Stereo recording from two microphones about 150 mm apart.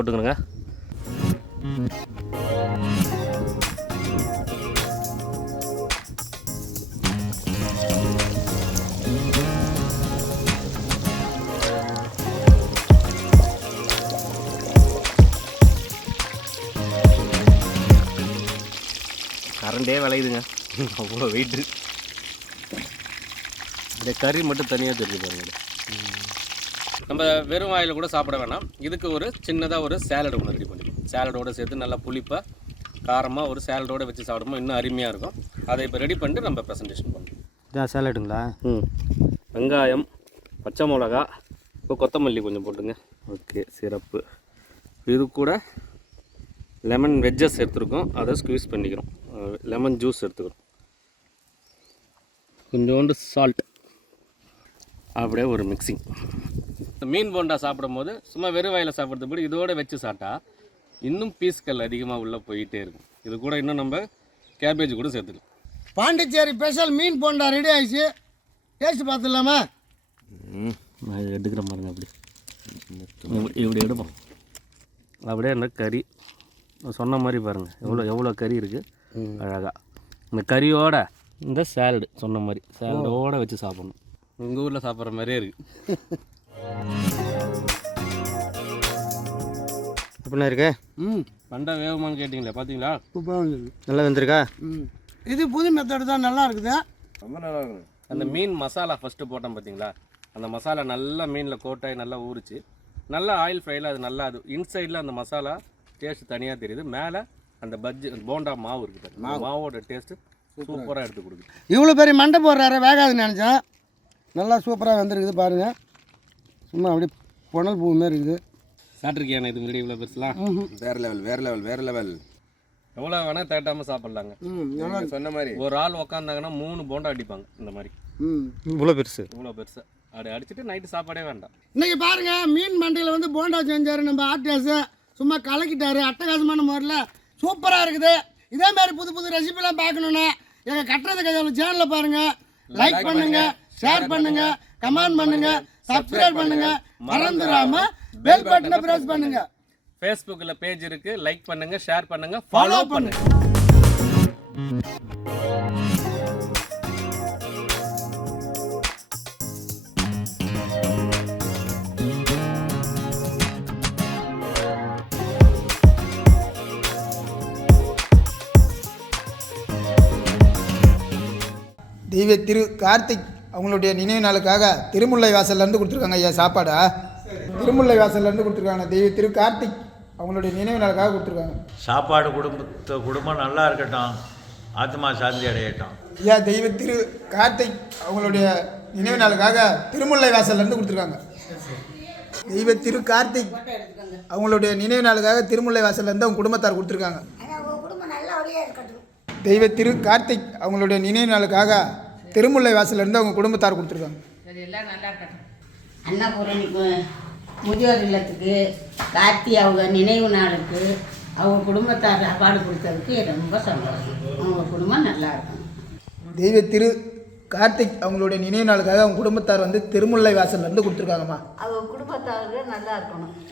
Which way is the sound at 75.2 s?
15° right (ahead or behind).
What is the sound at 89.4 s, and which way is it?
Music, centre (ahead or behind).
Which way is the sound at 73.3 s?
35° right (ahead or behind).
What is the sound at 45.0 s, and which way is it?
Speech, 20° left (ahead or behind).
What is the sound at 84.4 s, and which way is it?
Speech, 10° left (ahead or behind).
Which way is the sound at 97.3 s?
15° left (ahead or behind).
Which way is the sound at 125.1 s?
15° left (ahead or behind).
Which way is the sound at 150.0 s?
15° right (ahead or behind).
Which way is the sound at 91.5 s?
20° right (ahead or behind).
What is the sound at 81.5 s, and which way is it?
Speech, 50° right (ahead or behind).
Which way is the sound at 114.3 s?
10° right (ahead or behind).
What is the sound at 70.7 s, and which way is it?
Speech, 40° right (ahead or behind).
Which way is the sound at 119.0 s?
35° right (ahead or behind).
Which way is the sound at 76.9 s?
15° right (ahead or behind).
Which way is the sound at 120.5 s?
10° right (ahead or behind).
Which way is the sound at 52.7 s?
90° left.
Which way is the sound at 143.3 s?
5° left (ahead or behind).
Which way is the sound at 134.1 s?
5° left (ahead or behind).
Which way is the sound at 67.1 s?
10° left (ahead or behind).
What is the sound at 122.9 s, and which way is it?
Speech, 15° right (ahead or behind).